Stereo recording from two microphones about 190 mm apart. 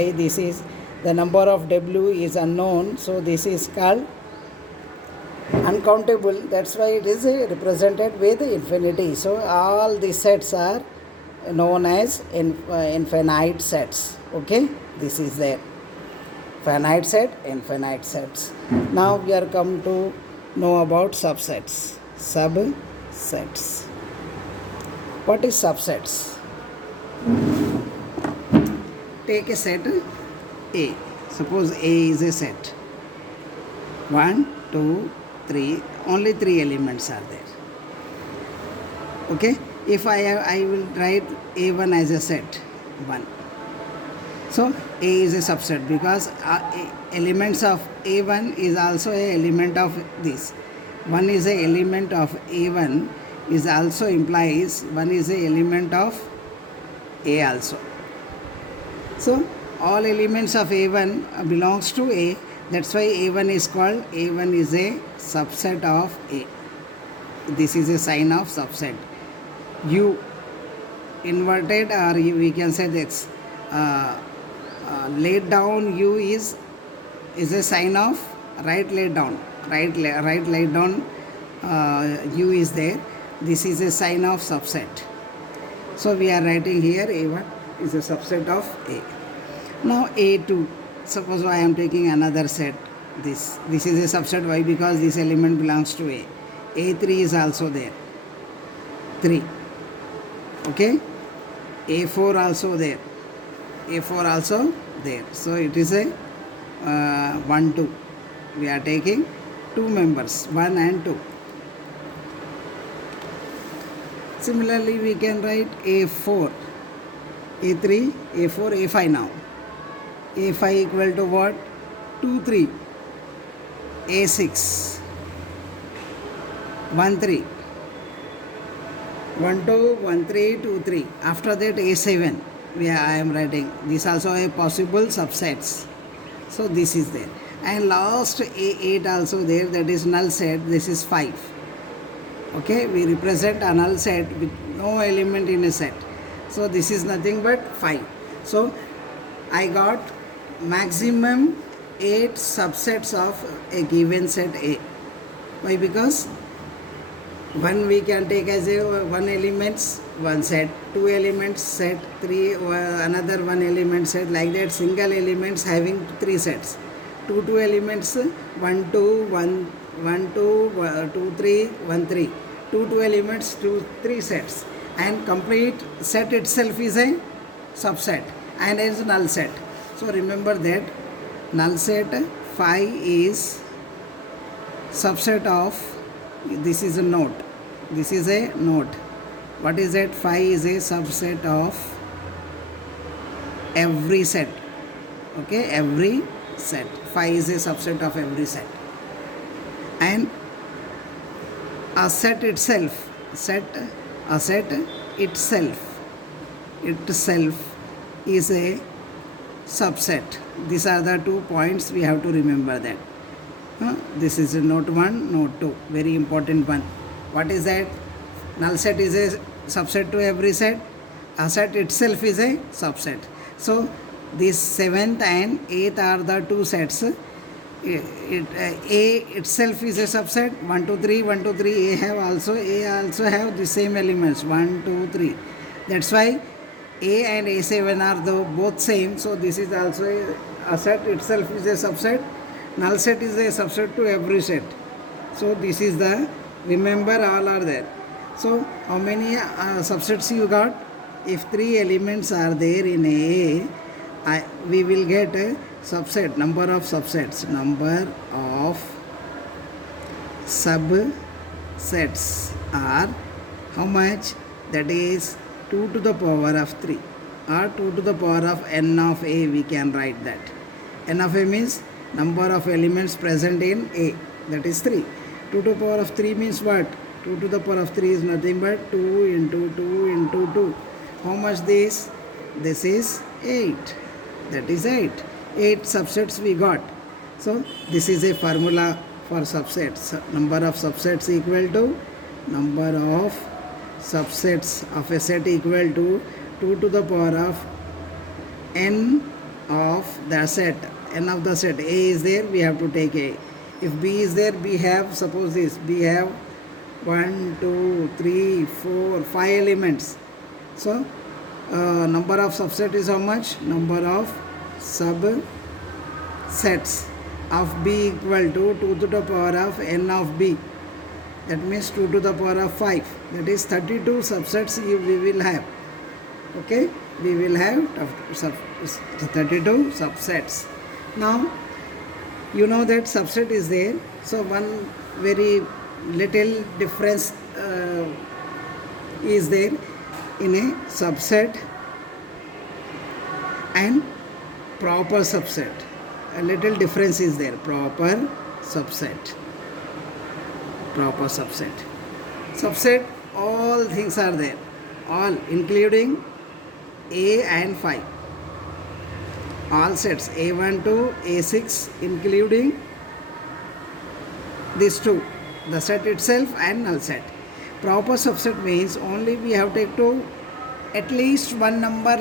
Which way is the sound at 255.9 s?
55° left (ahead or behind).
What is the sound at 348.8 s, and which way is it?
Speech, 60° left (ahead or behind).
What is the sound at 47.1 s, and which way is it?
Speech, 50° left (ahead or behind).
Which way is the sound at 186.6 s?
55° left (ahead or behind).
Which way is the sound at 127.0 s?
50° left (ahead or behind).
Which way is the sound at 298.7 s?
55° left (ahead or behind).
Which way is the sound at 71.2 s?
50° left (ahead or behind).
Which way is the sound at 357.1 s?
55° left (ahead or behind).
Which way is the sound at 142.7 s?
55° left (ahead or behind).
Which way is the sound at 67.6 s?
50° left (ahead or behind).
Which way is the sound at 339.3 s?
55° left (ahead or behind).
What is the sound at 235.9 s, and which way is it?
Speech, 55° left (ahead or behind).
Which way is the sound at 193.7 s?
55° left (ahead or behind).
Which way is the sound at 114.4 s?
55° left (ahead or behind).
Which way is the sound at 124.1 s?
55° left (ahead or behind).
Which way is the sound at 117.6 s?
50° left (ahead or behind).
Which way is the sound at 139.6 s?
55° left (ahead or behind).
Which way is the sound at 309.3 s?
55° left (ahead or behind).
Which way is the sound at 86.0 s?
50° left (ahead or behind).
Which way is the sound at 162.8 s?
55° left (ahead or behind).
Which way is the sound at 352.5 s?
55° left (ahead or behind).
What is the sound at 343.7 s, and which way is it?
Speech, 50° left (ahead or behind).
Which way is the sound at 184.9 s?
55° left (ahead or behind).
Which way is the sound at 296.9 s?
50° left (ahead or behind).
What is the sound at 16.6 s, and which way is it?
Speech, 25° left (ahead or behind).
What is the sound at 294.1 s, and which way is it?
A man's voice, 50° left (ahead or behind).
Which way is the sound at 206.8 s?
55° left (ahead or behind).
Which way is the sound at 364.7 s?
50° left (ahead or behind).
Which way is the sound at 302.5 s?
55° left (ahead or behind).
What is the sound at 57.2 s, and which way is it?
Speech, 50° left (ahead or behind).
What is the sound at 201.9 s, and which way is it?
Speech, 60° left (ahead or behind).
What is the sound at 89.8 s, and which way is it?
Speech, 50° left (ahead or behind).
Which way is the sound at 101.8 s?
50° left (ahead or behind).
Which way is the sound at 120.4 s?
50° left (ahead or behind).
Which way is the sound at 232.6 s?
55° left (ahead or behind).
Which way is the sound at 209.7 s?
55° left (ahead or behind).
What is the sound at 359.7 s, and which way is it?
Speech, 55° left (ahead or behind).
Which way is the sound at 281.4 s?
60° left (ahead or behind).